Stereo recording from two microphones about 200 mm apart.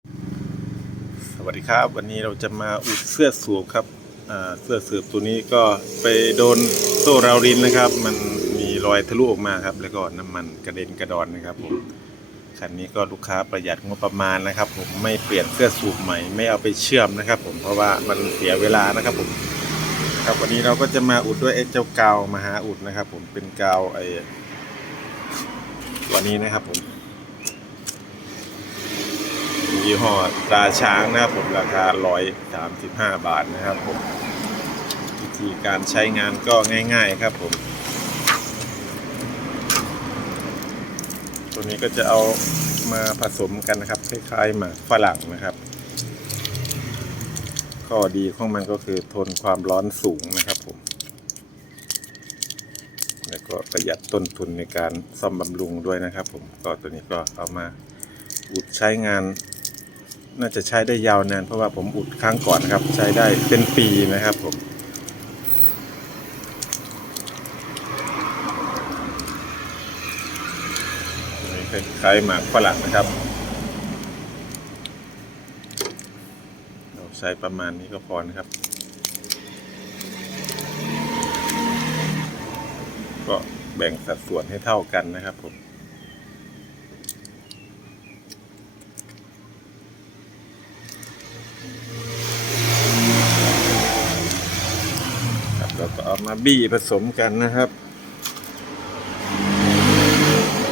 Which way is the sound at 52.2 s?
5° left (ahead or behind).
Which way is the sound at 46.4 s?
5° left (ahead or behind).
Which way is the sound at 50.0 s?
5° left (ahead or behind).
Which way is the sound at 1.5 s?
5° left (ahead or behind).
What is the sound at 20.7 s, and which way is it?
Speech, 10° right (ahead or behind).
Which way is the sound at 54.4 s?
10° left (ahead or behind).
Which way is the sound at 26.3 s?
30° left (ahead or behind).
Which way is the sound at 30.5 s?
Centre (ahead or behind).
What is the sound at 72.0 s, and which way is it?
Speech, 5° left (ahead or behind).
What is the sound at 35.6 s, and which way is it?
Speech, centre (ahead or behind).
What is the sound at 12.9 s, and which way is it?
Speech, 5° right (ahead or behind).